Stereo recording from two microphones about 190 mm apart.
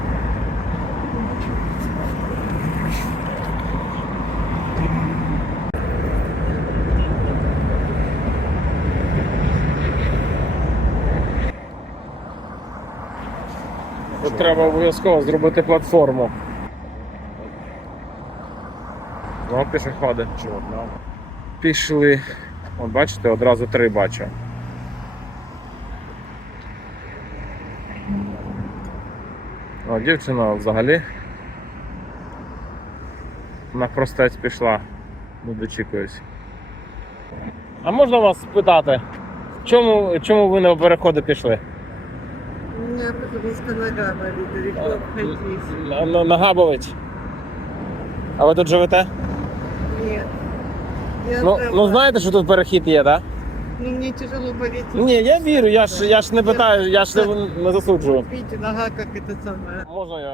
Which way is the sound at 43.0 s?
20° left (ahead or behind).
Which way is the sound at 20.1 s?
20° right (ahead or behind).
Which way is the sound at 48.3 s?
30° right (ahead or behind).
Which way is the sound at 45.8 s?
30° right (ahead or behind).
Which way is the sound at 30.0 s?
20° right (ahead or behind).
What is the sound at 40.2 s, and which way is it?
Speech, 5° right (ahead or behind).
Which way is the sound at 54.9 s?
45° right (ahead or behind).